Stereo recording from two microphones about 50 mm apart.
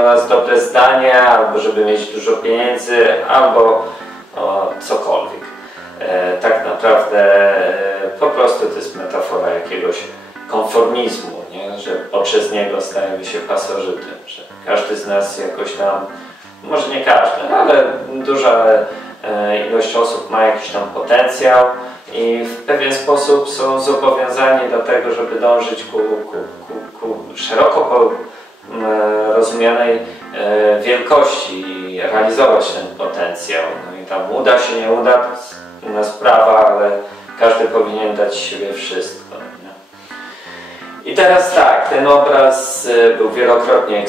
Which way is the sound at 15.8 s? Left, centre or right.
Centre.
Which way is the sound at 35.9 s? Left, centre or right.
Centre.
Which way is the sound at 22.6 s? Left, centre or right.
Centre.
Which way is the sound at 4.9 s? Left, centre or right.
Centre.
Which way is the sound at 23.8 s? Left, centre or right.
Centre.